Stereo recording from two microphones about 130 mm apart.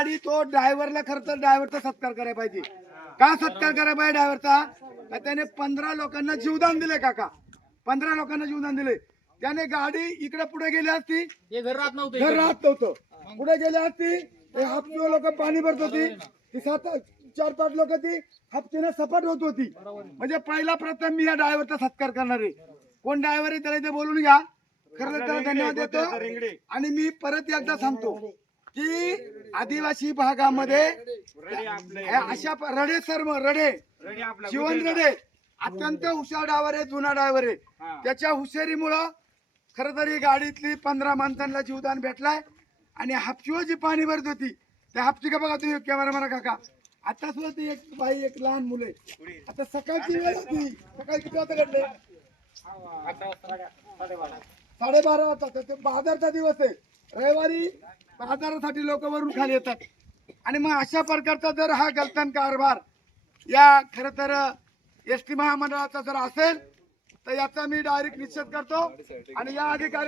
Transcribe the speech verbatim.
आणि तो ड्रायव्हरला खरं तर ड्रायव्हरचा सत्कार करायला पाहिजे. का सत्कार करायला पाहिजे ड्रायव्हरचा? त्याने पंधरा लोकांना जीवदान दिले काका, पंधरा लोकांना जीवदान दिले. त्याने गाडी इकडे पुढे गेली असती, घर राहत नव्हतं, घर राहत नव्हतं. पुढे गेली असती, हापशे लोक पाणी भरत होती, ती सात चार पाच लोक ती हापशेने सपाट होत होती. म्हणजे पहिला प्रथम मी या ड्रायव्हरचा सत्कार करणार आहे. कोण ड्रायव्हर आहे त्याला इथे बोलून घ्या. खरं त्याला धन्यवाद देतो. आणि मी परत एकदा सांगतो की आदिवासी भागामध्ये अशा रडे सर रडे जीवन रडे अत्यंत हुशार ड्रायव्हर आहे, जुना ड्रायव्हर आहे. त्याच्या हुशारीमुळं खरं तर ही गाडीतली पंधरा माणसांना जीवदान भेटलाय. आणि हापशीवर जी पाणी भरत होती त्या हापशी का बघा तुम्ही कॅमेरा मारा काका, आता सुद्धा ती एक बाई एक लहान मुले. आता सकाळची वेळ होती, सकाळी किती वाजता घडले? साडेबारा वाजता. ते बाजारचा दिवस आहे, रविवारी बाजारासाठी लोक वरून खाली येतात. आणि मग अशा प्रकारचा जर हा गलतान कारभार या खरं तर एस टी महामंडळाचा जर असेल तर याचा मी डायरेक्ट निषेध करतो. आणि या अधिकारी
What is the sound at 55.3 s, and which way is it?
Speech, 90° right.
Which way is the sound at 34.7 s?
30° left (ahead or behind).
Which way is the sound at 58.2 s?
20° right (ahead or behind).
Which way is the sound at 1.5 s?
5° left (ahead or behind).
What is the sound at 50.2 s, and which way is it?
Speech, 90° right.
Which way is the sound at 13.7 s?
45° right (ahead or behind).